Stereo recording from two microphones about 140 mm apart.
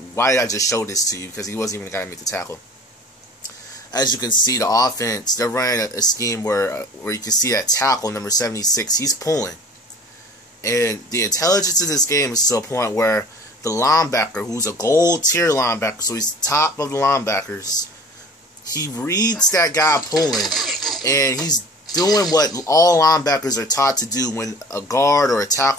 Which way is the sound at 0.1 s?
20° left (ahead or behind).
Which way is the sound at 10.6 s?
20° left (ahead or behind).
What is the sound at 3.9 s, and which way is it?
Speech, 30° left (ahead or behind).